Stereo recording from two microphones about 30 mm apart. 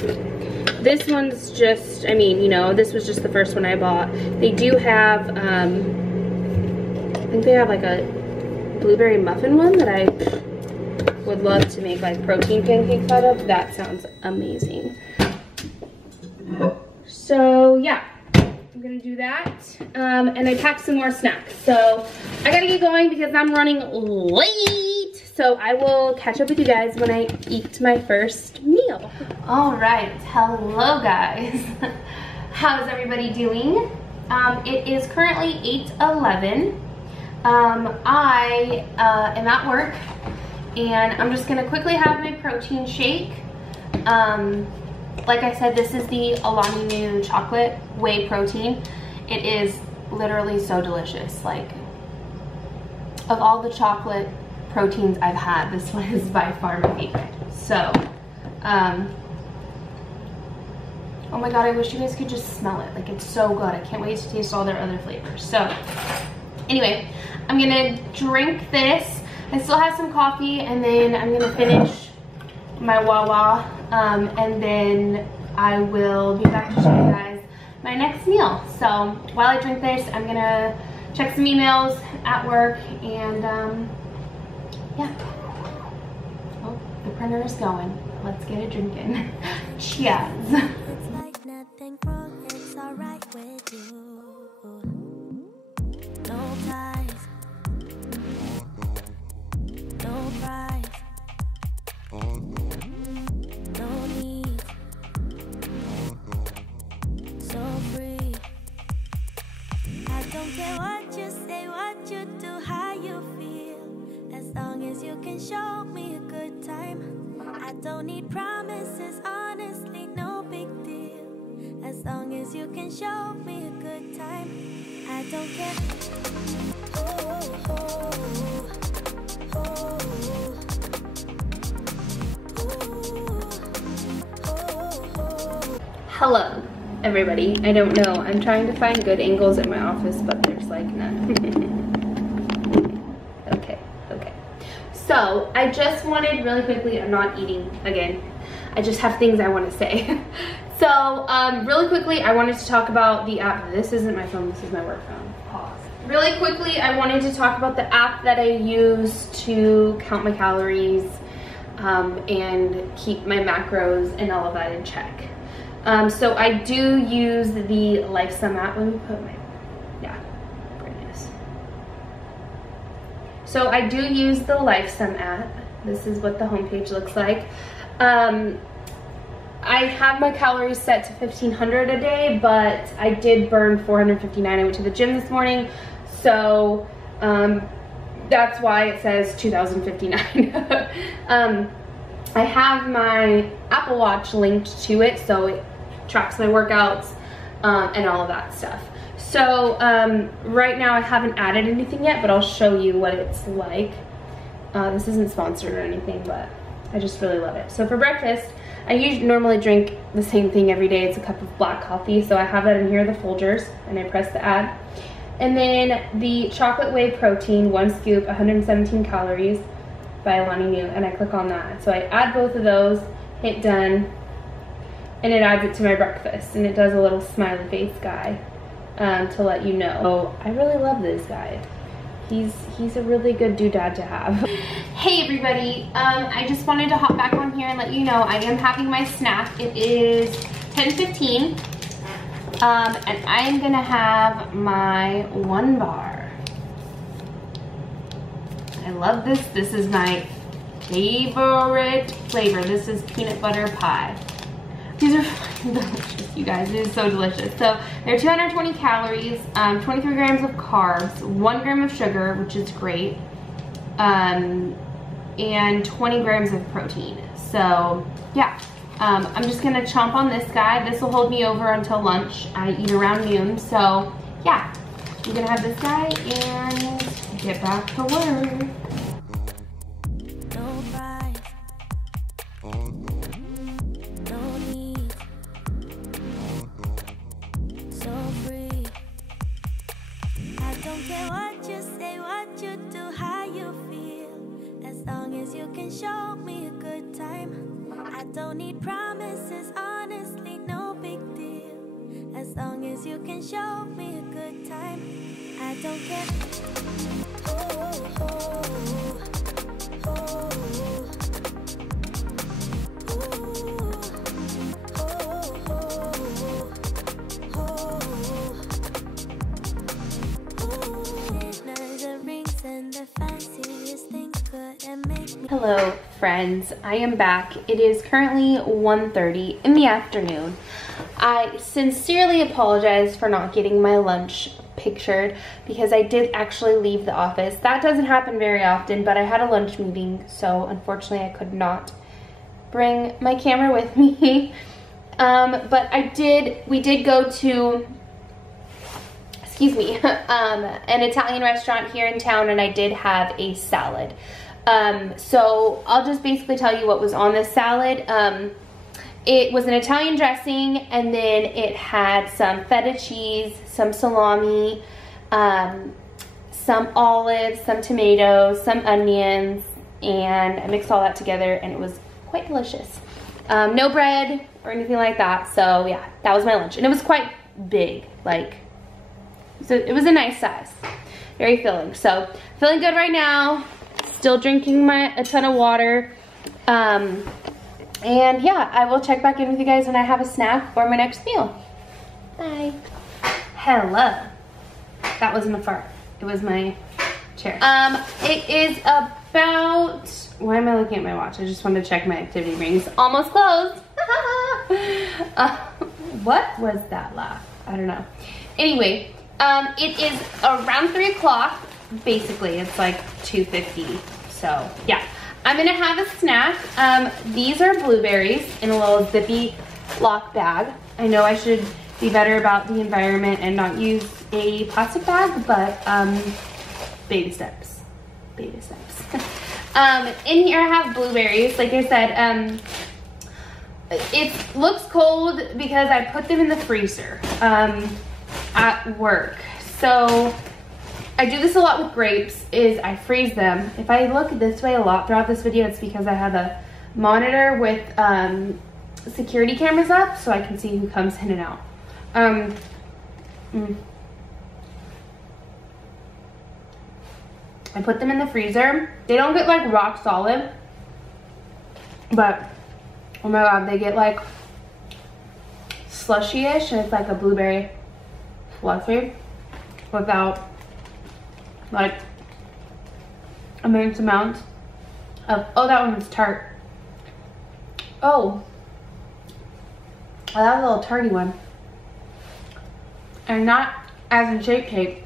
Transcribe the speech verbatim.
This one's just, I mean, you know, this was just the first one I bought. They do have, um, I think they have like a blueberry muffin one that I would love to make like protein pancakes out of. That sounds amazing. So yeah, I'm gonna do that. Um, and I packed some more snacks. So I gotta get going because I'm running late. So I will catch up with you guys when I eat my first meal. All right, hello guys. How's everybody doing? Um, it is currently eight eleven. Um, I uh, am at work and I'm just gonna quickly have my protein shake. Um, like I said, this is the Alani Nu chocolate whey protein. It is literally so delicious. Like, of all the chocolate proteins I've had, this one is by far my favorite. So, um, oh my god, I wish you guys could just smell it. Like, it's so good. I can't wait to taste all their other flavors. So, anyway, I'm gonna drink this. I still have some coffee, and then I'm gonna finish my Wawa, um, and then I will be back to show you guys my next meal. So, while I drink this, I'm gonna check some emails at work, and, um, yeah. Oh, the printer is going. Let's get it drinking. Cheers. It's like nothing wrong, it's alright with you. No ties, no price, no need, so free. I don't care what you say, what you do, how you feel, as long as you can show me a good time. I don't need promises, honestly, no big deal, as long as you can show me a good time. I don't care. Oh, oh, oh, oh. Hello, everybody. I don't know. I'm trying to find good angles in my office, but there's like none. okay, okay. So, I just wanted really quickly, I'm not eating again. I just have things I want to say. so, um, really quickly, I wanted to talk about the app. This isn't my phone, this is my work phone. Pause. Really quickly, I wanted to talk about the app that I use to count my calories um, and keep my macros and all of that in check. Um, so I do use the Lifesum app. Let me put my, yeah, brightness. So I do use the Lifesum app. This is what the homepage looks like. Um, I have my calories set to fifteen hundred a day, but I did burn four hundred fifty-nine. I went to the gym this morning, so um, that's why it says two thousand fifty-nine. um, I have my Apple Watch linked to it, so it tracks my workouts um, and all of that stuff. So um, right now I haven't added anything yet, but I'll show you what it's like. Uh, this isn't sponsored or anything, but I just really love it. So for breakfast, I usually normally drink the same thing every day. It's a cup of black coffee. So I have that in here, the Folgers, and I press the add. And then the chocolate whey protein, one scoop, one hundred seventeen calories by Alani Nu, and I click on that. So I add both of those, hit done, and it adds it to my breakfast. And it does a little smiley face guy um, to let you know. Oh, I really love this guy. He's, he's a really good doodad to have. Hey everybody, um, I just wanted to hop back on here and let you know I am having my snack. It is ten fifteen, um, and I am gonna have my one bar. I love this. This is my favorite flavor. This is peanut butter pie. These are fucking delicious, you guys. It is so delicious. So they're two hundred twenty calories, um, twenty-three grams of carbs, one gram of sugar, which is great, um, and twenty grams of protein. So yeah, um, I'm just gonna chomp on this guy. This will hold me over until lunch. I eat around noon, so yeah, I'm gonna have this guy and get back to work. Show me a good time. I don't need promises, honestly, no big deal. As long as you can show me a good time, I don't care. Oh, oh, oh, oh, Hello friends, I am back. It is currently one thirty in the afternoon. I sincerely apologize for not getting my lunch pictured because I did actually leave the office. That doesn't happen very often, but I had a lunch meeting, so unfortunately I could not bring my camera with me. um, but I did, we did go to, excuse me, um, an Italian restaurant here in town, and I did have a salad. Um, so I'll just basically tell you what was on this salad. Um, it was an Italian dressing, and then it had some feta cheese, some salami, um, some olives, some tomatoes, some onions, and I mixed all that together, and it was quite delicious. Um, no bread or anything like that, so yeah, that was my lunch. And it was quite big, like, so it was a nice size. Very filling. So, feeling good right now. Still drinking my a ton of water, um, and yeah, I will check back in with you guys when I have a snack for my next meal. Bye. Hello. That wasn't a fart. It was my chair. Um, it is about. Why am I looking at my watch? I just wanted to check my activity rings. Almost closed. uh, what was that laugh? I don't know. Anyway, um, it is around three o'clock. Basically, it's like two fifty, so yeah. I'm gonna have a snack. Um, these are blueberries in a little zippy lock bag. I know I should be better about the environment and not use a plastic bag, but um, baby steps, baby steps. um, in here I have blueberries, like I said. Um, it looks cold because I put them in the freezer um, at work, so I do this a lot with grapes, is I freeze them. If I look this way a lot throughout this video, it's because I have a monitor with um, security cameras up so I can see who comes in and out. Um, mm. I put them in the freezer. They don't get like rock solid, but oh my god, they get like slushy-ish, and it's like a blueberry fluffy without like immense amounts of, oh, that one was tart. Oh, oh, that was a little tarty one. And not as in shape cake,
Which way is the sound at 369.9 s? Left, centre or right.
Centre.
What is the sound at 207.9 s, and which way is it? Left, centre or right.
A woman's voice, centre.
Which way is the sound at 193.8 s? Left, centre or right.
Centre.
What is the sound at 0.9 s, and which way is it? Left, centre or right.
A woman's voice, centre.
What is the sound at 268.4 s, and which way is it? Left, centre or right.
A woman's voice, left.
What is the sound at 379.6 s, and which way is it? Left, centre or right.
A woman's voice, centre.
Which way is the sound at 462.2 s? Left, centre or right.
Centre.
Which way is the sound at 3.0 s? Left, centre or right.
Centre.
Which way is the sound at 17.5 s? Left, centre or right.
Centre.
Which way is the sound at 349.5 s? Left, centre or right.
Centre.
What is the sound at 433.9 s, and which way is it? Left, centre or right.
A woman's voice, centre.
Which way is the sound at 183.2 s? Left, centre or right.
Centre.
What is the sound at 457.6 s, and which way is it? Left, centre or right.
A woman's voice, centre.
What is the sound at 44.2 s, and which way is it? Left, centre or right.
A woman's voice, centre.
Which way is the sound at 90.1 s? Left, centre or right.
Centre.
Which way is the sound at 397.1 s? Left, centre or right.
Centre.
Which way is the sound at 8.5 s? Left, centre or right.
Centre.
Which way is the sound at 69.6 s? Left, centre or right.
Centre.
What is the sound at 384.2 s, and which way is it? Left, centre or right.
Speech, right.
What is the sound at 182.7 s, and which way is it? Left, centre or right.
Speech, centre.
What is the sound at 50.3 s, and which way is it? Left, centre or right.
A woman's voice, centre.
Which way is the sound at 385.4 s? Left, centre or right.
Right.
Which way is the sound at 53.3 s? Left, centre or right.
Centre.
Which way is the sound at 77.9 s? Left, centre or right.
Left.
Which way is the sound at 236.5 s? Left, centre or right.
Centre.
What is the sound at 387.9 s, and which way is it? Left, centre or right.
A woman's voice, centre.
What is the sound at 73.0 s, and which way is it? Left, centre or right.
A woman's voice, centre.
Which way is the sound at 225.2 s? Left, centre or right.
Centre.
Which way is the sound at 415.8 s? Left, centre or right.
Centre.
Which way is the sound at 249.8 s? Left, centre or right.
Centre.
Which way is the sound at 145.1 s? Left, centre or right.
Centre.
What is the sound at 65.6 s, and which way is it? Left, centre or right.
A woman's voice, centre.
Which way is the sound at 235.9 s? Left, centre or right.
Left.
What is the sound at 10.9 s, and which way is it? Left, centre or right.
A woman's voice, centre.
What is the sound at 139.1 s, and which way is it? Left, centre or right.
A woman's voice, centre.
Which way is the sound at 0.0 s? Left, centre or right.
Centre.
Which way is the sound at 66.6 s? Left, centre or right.
Left.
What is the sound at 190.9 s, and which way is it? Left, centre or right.
A woman's voice, centre.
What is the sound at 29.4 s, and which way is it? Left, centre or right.
A woman's voice, centre.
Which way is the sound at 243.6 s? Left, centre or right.
Centre.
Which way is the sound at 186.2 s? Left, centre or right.
Centre.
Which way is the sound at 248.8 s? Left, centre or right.
Centre.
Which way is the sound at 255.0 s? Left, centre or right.
Centre.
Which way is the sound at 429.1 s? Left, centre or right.
Centre.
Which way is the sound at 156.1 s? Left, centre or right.
Centre.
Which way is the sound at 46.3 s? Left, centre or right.
Centre.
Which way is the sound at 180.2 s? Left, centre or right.
Centre.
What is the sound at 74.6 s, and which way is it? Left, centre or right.
A woman's voice, centre.